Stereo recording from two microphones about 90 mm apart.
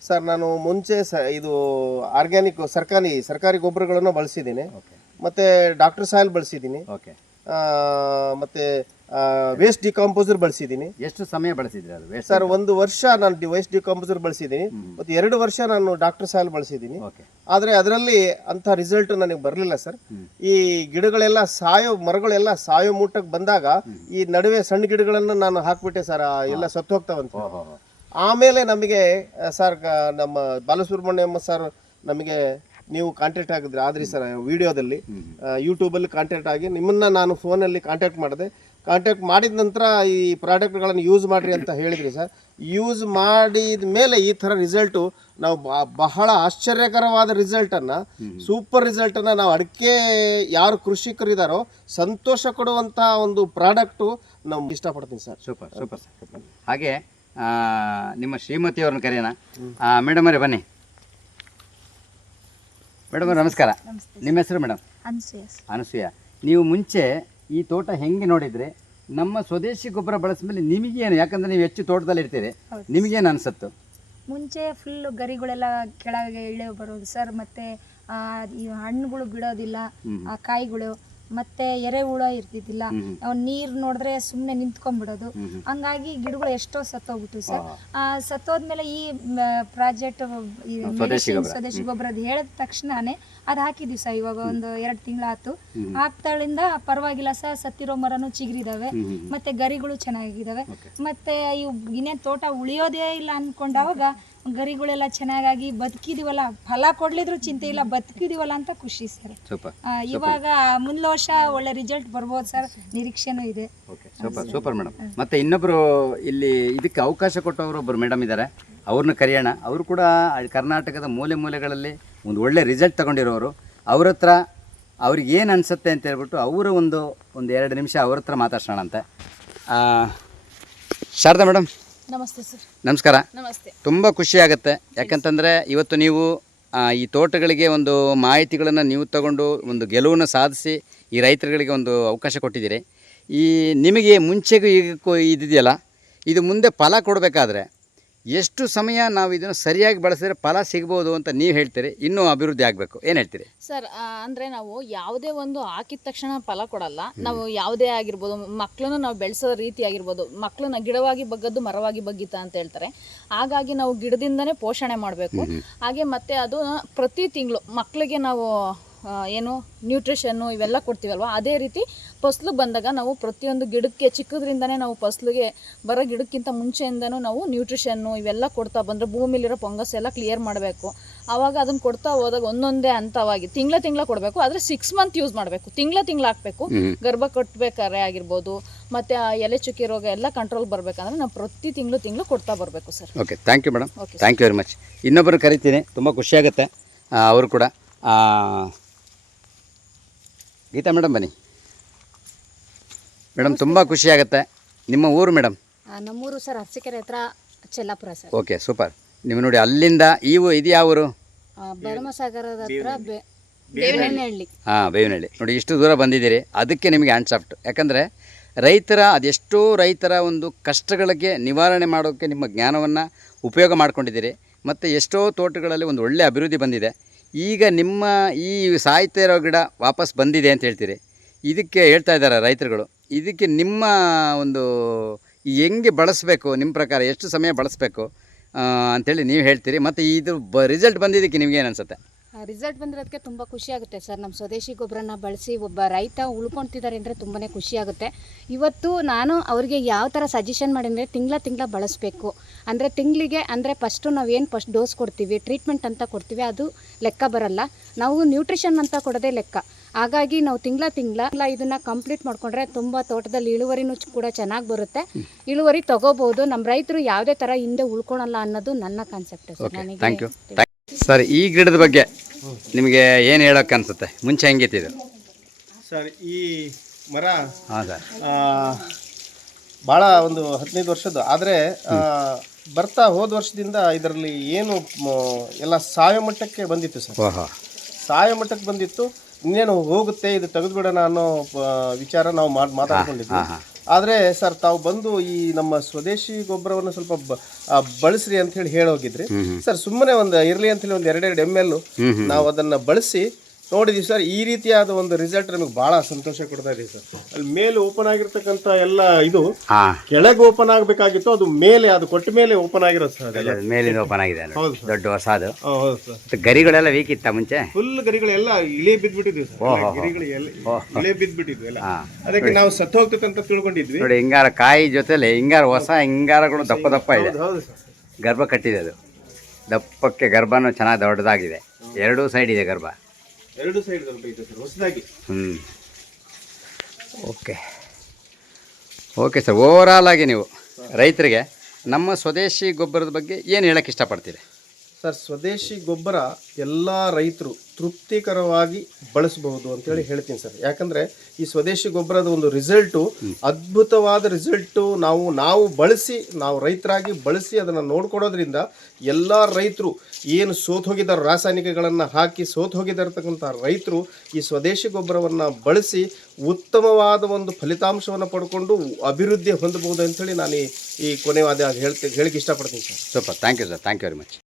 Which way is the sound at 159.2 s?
25° left (ahead or behind).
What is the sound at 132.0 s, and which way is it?
Speech, 40° right (ahead or behind).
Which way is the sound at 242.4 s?
5° left (ahead or behind).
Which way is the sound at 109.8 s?
90° right.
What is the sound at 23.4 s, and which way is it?
A man's voice, 40° right (ahead or behind).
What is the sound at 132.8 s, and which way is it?
Speech, 20° right (ahead or behind).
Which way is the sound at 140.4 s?
25° right (ahead or behind).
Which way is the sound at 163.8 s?
30° left (ahead or behind).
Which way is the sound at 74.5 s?
30° right (ahead or behind).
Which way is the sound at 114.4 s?
15° left (ahead or behind).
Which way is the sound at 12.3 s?
40° right (ahead or behind).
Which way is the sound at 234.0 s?
35° right (ahead or behind).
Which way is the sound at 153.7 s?
10° left (ahead or behind).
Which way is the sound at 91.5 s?
50° right (ahead or behind).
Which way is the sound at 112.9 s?
50° right (ahead or behind).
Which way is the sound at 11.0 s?
20° left (ahead or behind).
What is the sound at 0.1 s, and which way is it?
A man's voice, 40° right (ahead or behind).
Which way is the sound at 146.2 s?
45° right (ahead or behind).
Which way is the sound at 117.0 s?
30° left (ahead or behind).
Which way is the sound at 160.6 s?
45° left (ahead or behind).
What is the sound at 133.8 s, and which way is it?
Speech, 35° right (ahead or behind).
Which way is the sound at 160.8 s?
60° left (ahead or behind).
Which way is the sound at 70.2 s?
20° left (ahead or behind).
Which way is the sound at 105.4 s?
90° right.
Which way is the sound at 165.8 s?
20° left (ahead or behind).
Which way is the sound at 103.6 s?
90° right.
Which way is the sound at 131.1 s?
10° right (ahead or behind).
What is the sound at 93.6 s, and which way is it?
Speech, 50° right (ahead or behind).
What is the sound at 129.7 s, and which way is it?
Speech, 90° left.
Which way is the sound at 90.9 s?
20° left (ahead or behind).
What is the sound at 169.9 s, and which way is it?
Speech, 30° left (ahead or behind).